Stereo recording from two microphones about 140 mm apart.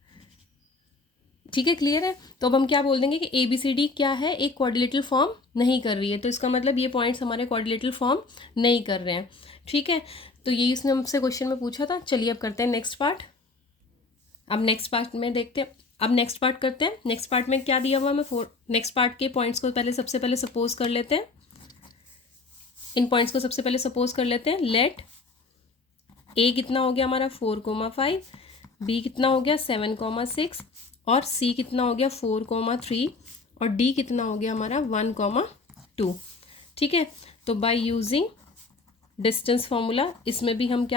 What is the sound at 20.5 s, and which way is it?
Speech, 45° left (ahead or behind).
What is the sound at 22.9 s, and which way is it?
Speech, 35° left (ahead or behind).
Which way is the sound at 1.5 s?
30° left (ahead or behind).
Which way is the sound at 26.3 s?
45° left (ahead or behind).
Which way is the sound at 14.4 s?
40° left (ahead or behind).